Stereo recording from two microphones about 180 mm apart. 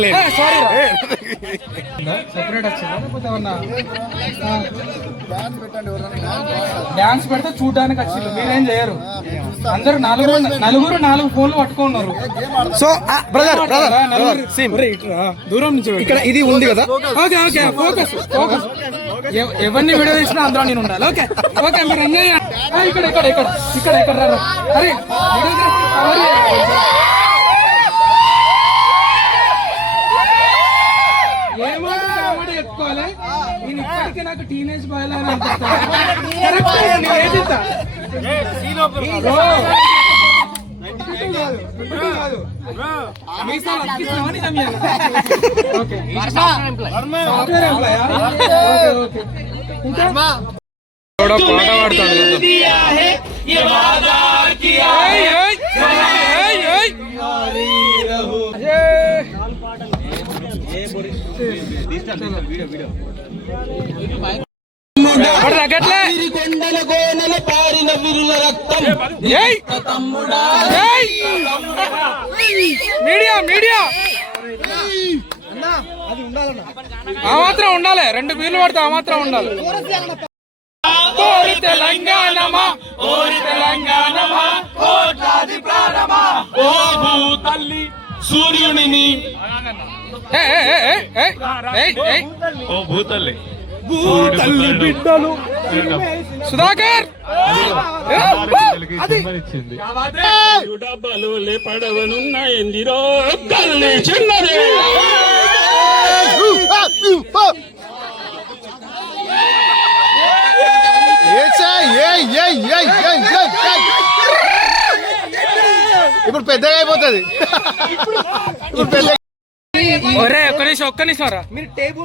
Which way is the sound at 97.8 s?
10° left (ahead or behind).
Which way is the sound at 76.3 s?
80° left.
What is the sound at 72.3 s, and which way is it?
Speech, 65° left (ahead or behind).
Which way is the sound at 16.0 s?
70° right (ahead or behind).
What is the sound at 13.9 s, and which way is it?
Speech, 40° left (ahead or behind).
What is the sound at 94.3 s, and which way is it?
A man's voice, 45° right (ahead or behind).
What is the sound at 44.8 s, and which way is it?
Speech, 10° left (ahead or behind).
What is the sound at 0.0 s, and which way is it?
Speech, 40° right (ahead or behind).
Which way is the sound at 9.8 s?
25° left (ahead or behind).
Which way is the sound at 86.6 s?
40° left (ahead or behind).